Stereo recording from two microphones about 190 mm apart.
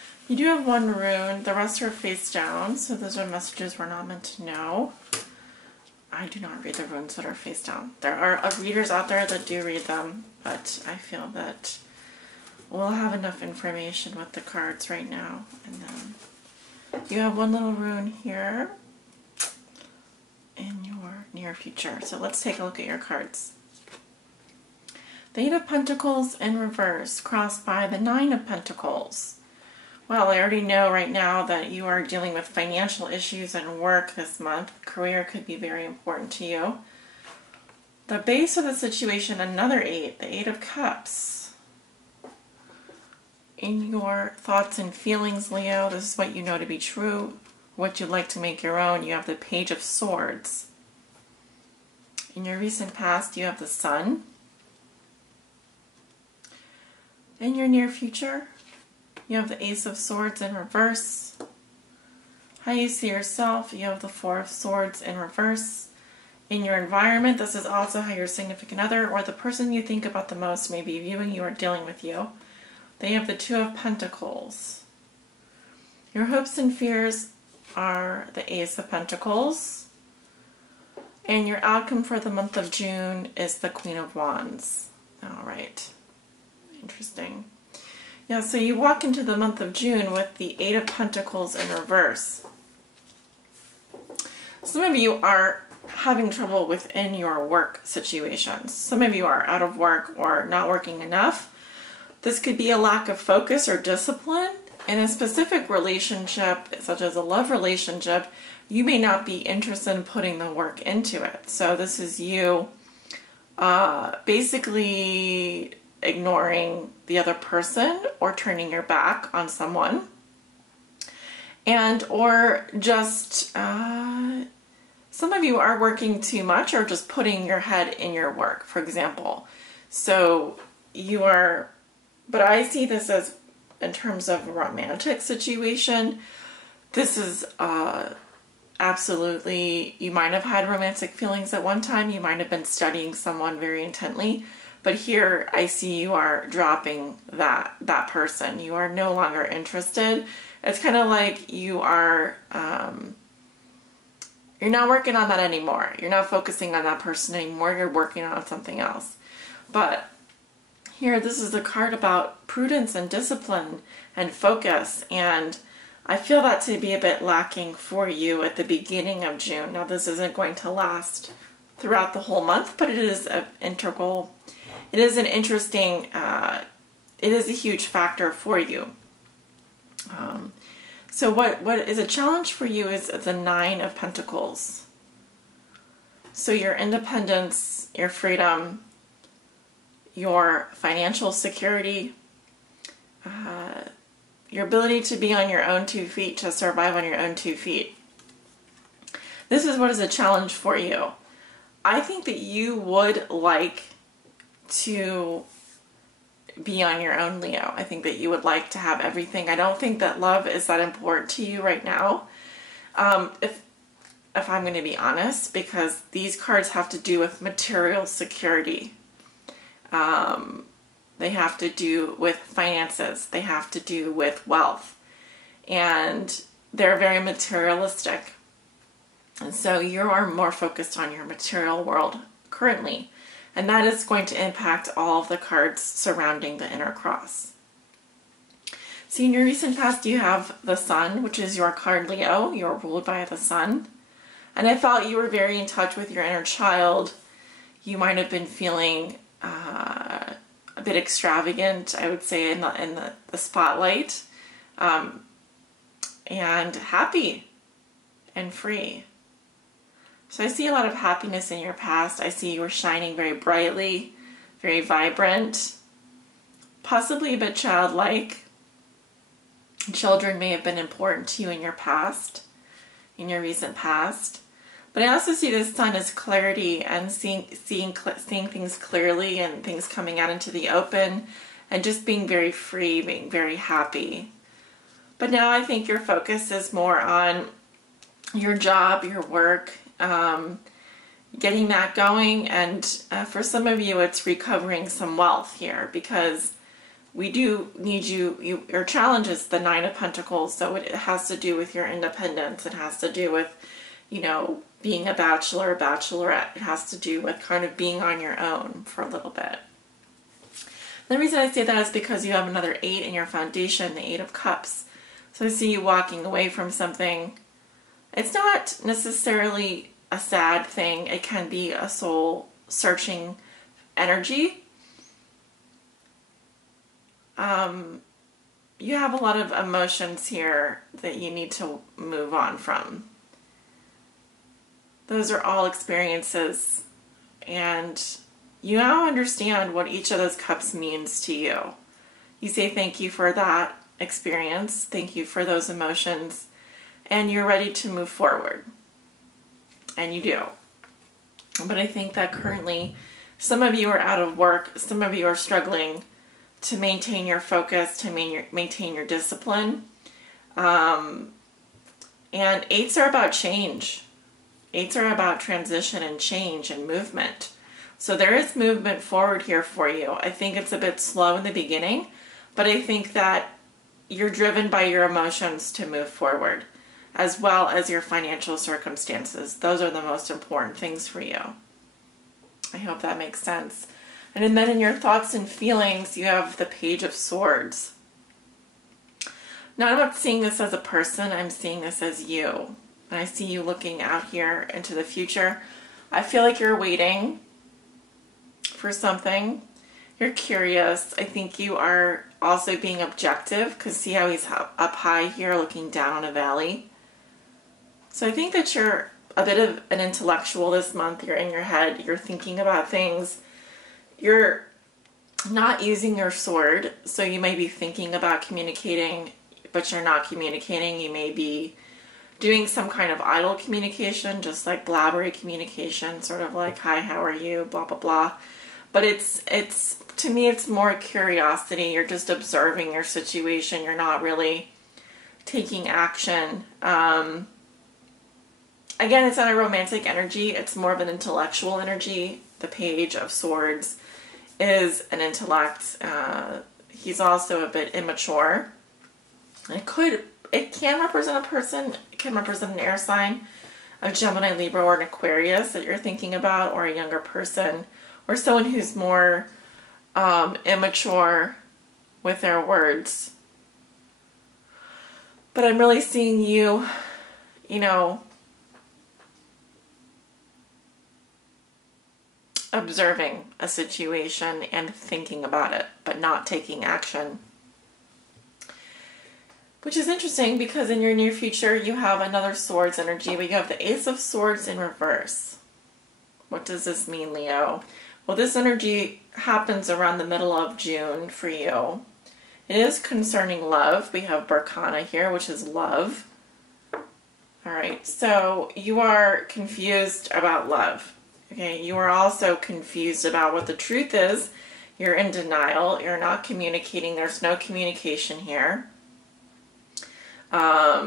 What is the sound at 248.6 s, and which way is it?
Speech, 10° right (ahead or behind).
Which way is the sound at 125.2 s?
15° right (ahead or behind).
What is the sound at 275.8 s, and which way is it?
A woman's voice, 10° right (ahead or behind).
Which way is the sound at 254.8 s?
5° right (ahead or behind).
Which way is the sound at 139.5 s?
20° left (ahead or behind).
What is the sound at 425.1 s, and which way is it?
Speech, 10° right (ahead or behind).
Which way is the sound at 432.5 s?
15° right (ahead or behind).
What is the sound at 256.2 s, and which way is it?
A woman's voice, 10° right (ahead or behind).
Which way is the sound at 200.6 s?
10° right (ahead or behind).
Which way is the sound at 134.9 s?
20° left (ahead or behind).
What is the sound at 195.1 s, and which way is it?
Speech, 15° right (ahead or behind).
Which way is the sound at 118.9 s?
5° right (ahead or behind).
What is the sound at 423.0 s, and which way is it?
Speech, 5° right (ahead or behind).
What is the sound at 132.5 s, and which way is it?
A woman's voice, centre (ahead or behind).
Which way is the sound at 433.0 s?
Centre (ahead or behind).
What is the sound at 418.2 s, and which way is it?
Speech, 5° right (ahead or behind).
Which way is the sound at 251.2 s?
15° right (ahead or behind).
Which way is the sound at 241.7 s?
10° right (ahead or behind).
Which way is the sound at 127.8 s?
10° right (ahead or behind).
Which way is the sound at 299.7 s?
10° right (ahead or behind).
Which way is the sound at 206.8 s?
15° right (ahead or behind).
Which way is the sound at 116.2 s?
15° right (ahead or behind).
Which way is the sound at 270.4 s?
5° right (ahead or behind).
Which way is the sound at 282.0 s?
10° right (ahead or behind).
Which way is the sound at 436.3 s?
10° right (ahead or behind).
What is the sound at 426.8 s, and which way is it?
Speech, 5° right (ahead or behind).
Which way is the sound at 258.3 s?
10° right (ahead or behind).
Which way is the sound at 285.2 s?
10° right (ahead or behind).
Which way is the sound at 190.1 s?
15° right (ahead or behind).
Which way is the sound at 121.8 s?
10° right (ahead or behind).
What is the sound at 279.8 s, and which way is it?
Speech, 5° right (ahead or behind).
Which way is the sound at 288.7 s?
5° right (ahead or behind).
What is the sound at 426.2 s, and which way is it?
Speech, 20° right (ahead or behind).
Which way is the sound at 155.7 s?
10° right (ahead or behind).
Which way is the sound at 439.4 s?
5° right (ahead or behind).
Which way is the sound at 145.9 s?
10° right (ahead or behind).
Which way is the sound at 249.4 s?
15° right (ahead or behind).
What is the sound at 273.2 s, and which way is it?
A woman's voice, 10° right (ahead or behind).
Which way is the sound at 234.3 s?
15° right (ahead or behind).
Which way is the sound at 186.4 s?
15° right (ahead or behind).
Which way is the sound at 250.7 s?
10° right (ahead or behind).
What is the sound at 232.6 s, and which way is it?
Speech, 5° right (ahead or behind).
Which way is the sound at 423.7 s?
20° right (ahead or behind).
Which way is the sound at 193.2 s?
15° right (ahead or behind).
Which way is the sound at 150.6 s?
10° right (ahead or behind).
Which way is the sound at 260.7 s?
5° right (ahead or behind).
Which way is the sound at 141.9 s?
15° right (ahead or behind).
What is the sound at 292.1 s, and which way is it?
Speech, 5° right (ahead or behind).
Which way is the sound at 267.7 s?
10° right (ahead or behind).